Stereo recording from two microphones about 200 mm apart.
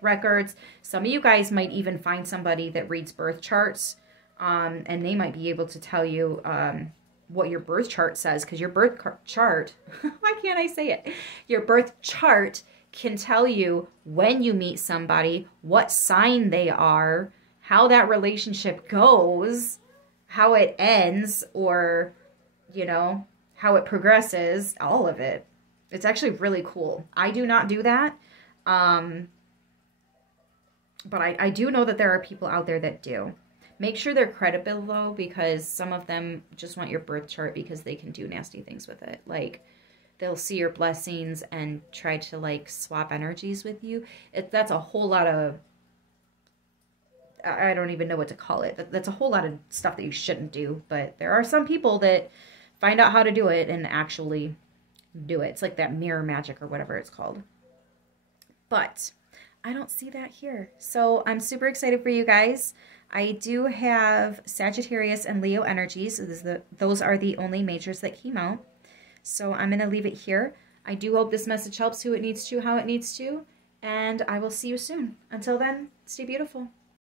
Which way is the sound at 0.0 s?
60° right (ahead or behind).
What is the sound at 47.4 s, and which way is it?
Speech, 60° right (ahead or behind).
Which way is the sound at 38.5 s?
55° right (ahead or behind).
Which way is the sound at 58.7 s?
65° right (ahead or behind).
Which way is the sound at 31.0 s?
60° right (ahead or behind).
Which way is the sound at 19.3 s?
60° right (ahead or behind).